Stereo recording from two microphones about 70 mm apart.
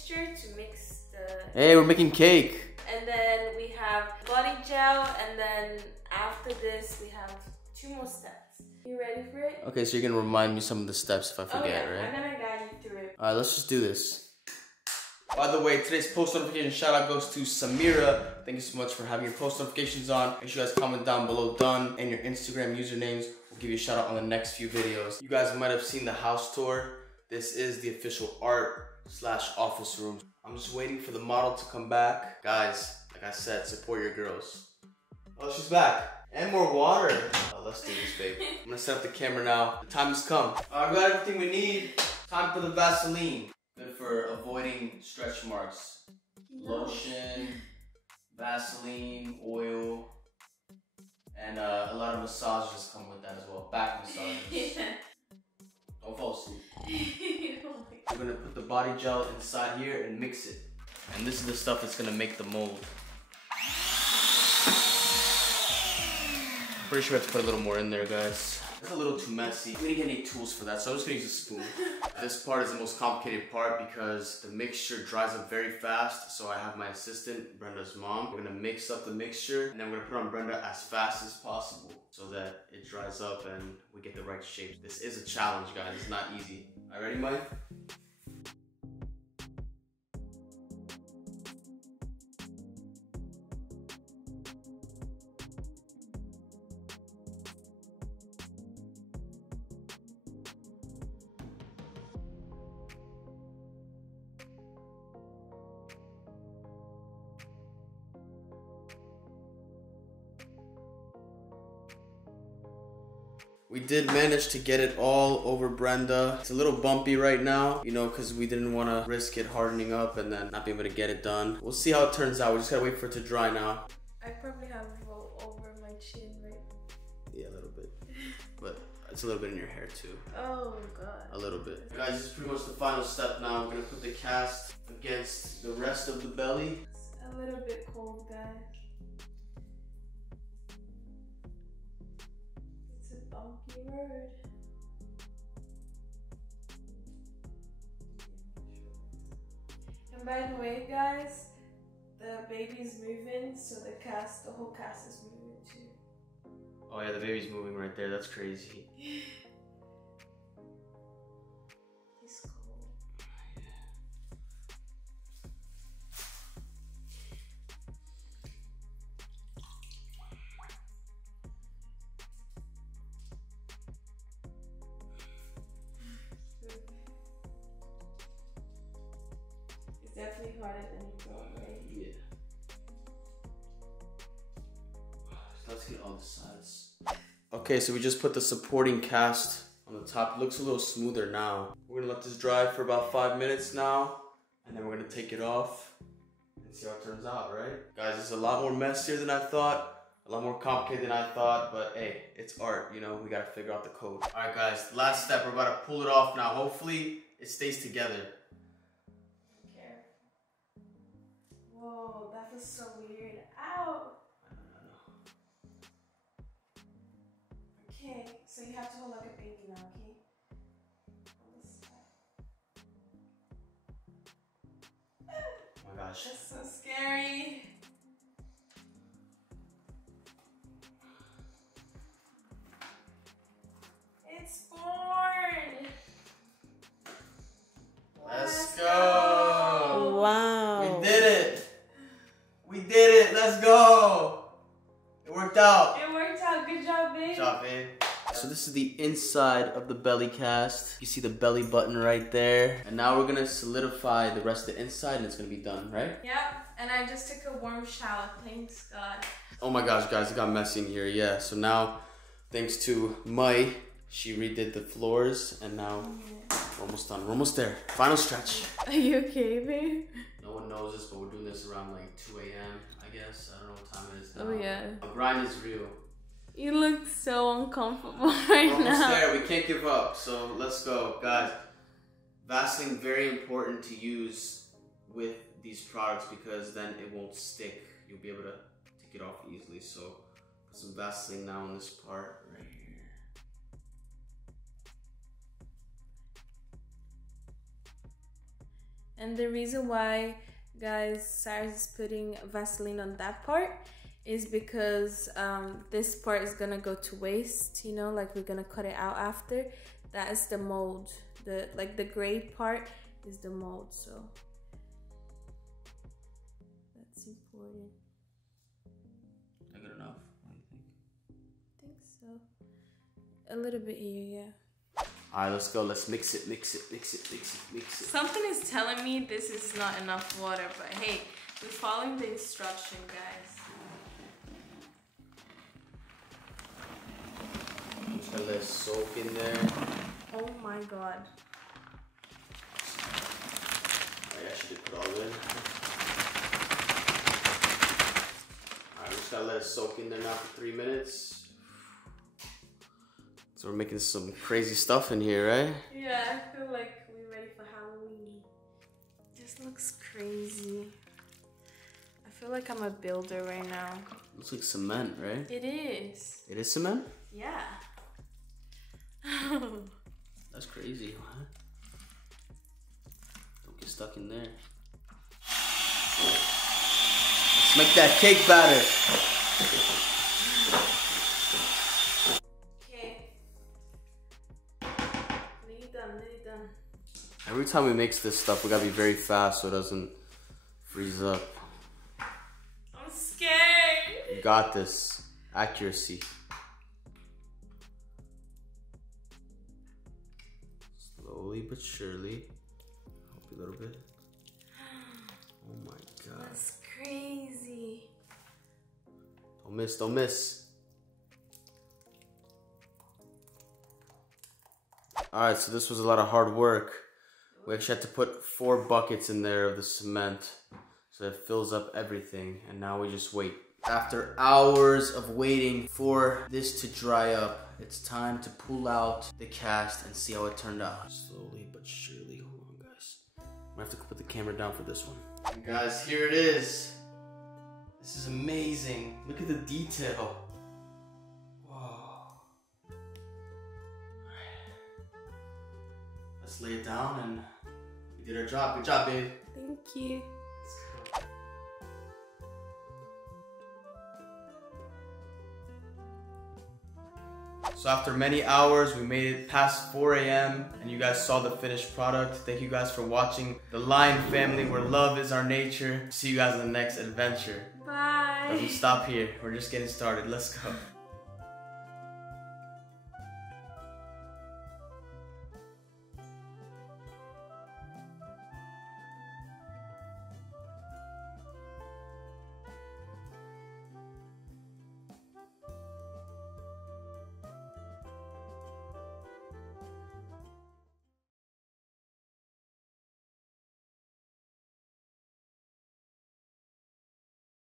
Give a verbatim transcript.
to mix the... Hey, we're making cake! And then we have body gel, and then after this we have two more steps. You ready for it? Okay, so you're gonna remind me some of the steps if I forget, oh, yeah. right? I'm gonna guide you through it. Alright, let's just do this. By the way, today's post notification shout out goes to Samira. Thank you so much for having your post notifications on. Make sure you guys comment down below done, and your Instagram usernames. We'll give you a shout out on the next few videos. You guys might have seen the house tour. This is the official art slash office room. I'm just waiting for the model to come back. Guys, like I said, support your girls. Oh, she's back. And more water. Oh, let's do this, babe. I'm gonna set up the camera now. The time has come. All right, we got everything we need. Time for the Vaseline. Good for avoiding stretch marks. Lotion, Vaseline, oil, and uh, a lot of massages come with that as well. Back massages. Yeah. Don't fall asleep. We're gonna put the body gel inside here and mix it. And this is the stuff that's gonna make the mold. Pretty sure we have to put a little more in there, guys. It's a little too messy. We didn't get any tools for that, so I'm just gonna use a spoon. This part is the most complicated part because the mixture dries up very fast. So I have my assistant, Brenda's mom. We're gonna mix up the mixture and then we're gonna put it on Brenda as fast as possible so that it dries up and we get the right shape. This is a challenge, guys. It's not easy. All right, ready, Mike? We did manage to get it all over Brenda. It's a little bumpy right now, you know, because we didn't want to risk it hardening up and then not be able to get it done. We'll see how it turns out. We just gotta wait for it to dry now. I probably have it over my chin, right? Yeah, a little bit. But it's a little bit in your hair too. Oh god. A little bit. Guys, this is pretty much the final step now. I'm gonna put the cast against the rest of the belly. It's a little bit cold, guys. Bumpy road. And by the way, guys, the baby's moving, so the cast, the whole cast is moving too. Oh yeah, the baby's moving right there. That's crazy. He's cold. Definitely harder than you thought, right? Yeah. Let's get all the sides. Okay, so we just put the supporting cast on the top. It looks a little smoother now. We're gonna let this dry for about five minutes now, and then we're gonna take it off and see how it turns out, right? Guys, it's a lot more messier than I thought. A lot more complicated than I thought, but hey, it's art, you know, we gotta figure out the code. All right, guys, last step, we're about to pull it off now. Hopefully, it stays together. Whoa, that feels so weird. Ow! Okay, so you have to hold like a baby now, okay? On this side. Oh my gosh. That's so scary. It's born! Let's, Let's go. go! Wow! We did it! We did it, let's go! It worked out. It worked out, good job, babe. Good job, babe. So this is the inside of the belly cast. You see the belly button right there. And now we're gonna solidify the rest of the inside and it's gonna be done, right? Yep, and I just took a warm shower. Scott. Oh my gosh, guys, it got messy in here. Yeah, so now, thanks to Mai, she redid the floors, and now yeah. we're almost done. We're almost there. Final stretch. Are you okay, babe? No one knows this, but we're doing this around like two A M I guess. I don't know what time it is now. Oh yeah. The grind is real. You look so uncomfortable right we're now. Almost there. We can't give up. So let's go, guys. Vaseline, very important to use with these products because then it won't stick. You'll be able to take it off easily. So put some Vaseline now on this part right here. And the reason why, guys, Cyrus is putting Vaseline on that part is because um, this part is gonna go to waste, you know, like we're gonna cut it out after. That is the mold. The like the gray part is the mold, so that's important. I got enough? What do you think? I think so. A little bit here, yeah. Alright, let's go. Let's mix it, mix it, mix it, mix it, mix it. Something is telling me this is not enough water, but hey, we're following the instruction, guys. I'm just gonna let it soak in there. Oh my god. I actually did put all in. Alright, we just gotta let it soak in there now for three minutes. So we're making some crazy stuff in here, right? Yeah, I feel like we're ready for Halloween. This looks crazy. I feel like I'm a builder right now. Looks like cement, right? It is. It is cement? Yeah. That's crazy, huh? Don't get stuck in there. Let's make that cake batter. Okay. Nearly done, nearly done. Every time we mix this stuff, we gotta be very fast so it doesn't freeze up. I'm scared. You got this. Accuracy. Slowly but surely. Help you a little bit. Oh my god. That's crazy. Don't miss, don't miss. Alright, so this was a lot of hard work. We actually had to put four buckets in there of the cement so it fills up everything, and now we just wait. After hours of waiting for this to dry up, it's time to pull out the cast and see how it turned out. Slowly but surely. Hold on, guys. I'm gonna have to put the camera down for this one. And guys, here it is. This is amazing. Look at the detail. Wow. Let's lay it down, and we did our job. Good job, babe. Thank you. So after many hours, we made it past four A M and you guys saw the finished product. Thank you guys for watching The Lion Family, where love is our nature. See you guys in the next adventure. Bye. Doesn't stop here. We're just getting started. Let's go.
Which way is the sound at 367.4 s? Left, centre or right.
Centre.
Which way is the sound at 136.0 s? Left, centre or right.
Centre.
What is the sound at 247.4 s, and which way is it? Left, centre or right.
Speech, centre.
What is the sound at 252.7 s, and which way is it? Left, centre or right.
Speech, centre.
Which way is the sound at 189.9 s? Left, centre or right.
Centre.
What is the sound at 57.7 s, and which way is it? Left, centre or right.
Speech, centre.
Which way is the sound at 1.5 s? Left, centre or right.
Left.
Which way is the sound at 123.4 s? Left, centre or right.
Centre.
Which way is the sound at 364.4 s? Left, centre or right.
Left.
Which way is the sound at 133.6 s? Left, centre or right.
Centre.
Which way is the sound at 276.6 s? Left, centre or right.
Centre.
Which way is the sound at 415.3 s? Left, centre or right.
Left.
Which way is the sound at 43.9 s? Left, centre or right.
Centre.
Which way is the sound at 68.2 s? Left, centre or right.
Centre.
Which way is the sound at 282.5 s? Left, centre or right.
Centre.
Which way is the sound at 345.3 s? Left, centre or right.
Centre.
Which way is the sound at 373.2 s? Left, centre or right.
Centre.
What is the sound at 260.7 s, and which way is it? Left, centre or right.
Speech, centre.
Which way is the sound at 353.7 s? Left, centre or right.
Centre.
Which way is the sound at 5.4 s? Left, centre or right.
Left.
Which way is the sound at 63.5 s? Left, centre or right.
Centre.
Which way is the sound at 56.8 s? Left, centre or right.
Centre.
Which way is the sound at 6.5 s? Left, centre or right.
Centre.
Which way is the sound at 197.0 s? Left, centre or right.
Centre.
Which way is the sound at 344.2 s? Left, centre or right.
Centre.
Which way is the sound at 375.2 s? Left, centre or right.
Centre.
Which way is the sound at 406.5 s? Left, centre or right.
Centre.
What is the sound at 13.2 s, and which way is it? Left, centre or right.
Speech, left.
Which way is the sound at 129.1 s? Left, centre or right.
Centre.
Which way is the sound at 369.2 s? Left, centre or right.
Centre.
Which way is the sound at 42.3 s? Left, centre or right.
Centre.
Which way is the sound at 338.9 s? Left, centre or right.
Centre.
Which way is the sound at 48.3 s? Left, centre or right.
Centre.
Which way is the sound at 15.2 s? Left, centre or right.
Centre.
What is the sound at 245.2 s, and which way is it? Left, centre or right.
Music, centre.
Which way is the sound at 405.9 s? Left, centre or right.
Left.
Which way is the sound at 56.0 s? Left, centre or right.
Centre.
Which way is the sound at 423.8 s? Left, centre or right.
Centre.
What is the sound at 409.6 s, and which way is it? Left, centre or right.
Speech, left.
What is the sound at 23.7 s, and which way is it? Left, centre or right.
Speech, centre.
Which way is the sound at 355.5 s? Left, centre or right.
Centre.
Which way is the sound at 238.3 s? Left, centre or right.
Centre.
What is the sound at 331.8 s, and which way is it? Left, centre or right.
Speech, centre.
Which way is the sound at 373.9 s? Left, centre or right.
Centre.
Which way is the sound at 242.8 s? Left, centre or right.
Centre.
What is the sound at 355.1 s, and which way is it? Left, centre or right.
Speech, centre.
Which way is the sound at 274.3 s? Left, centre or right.
Centre.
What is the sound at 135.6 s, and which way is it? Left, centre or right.
Speech, centre.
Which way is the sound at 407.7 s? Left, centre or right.
Centre.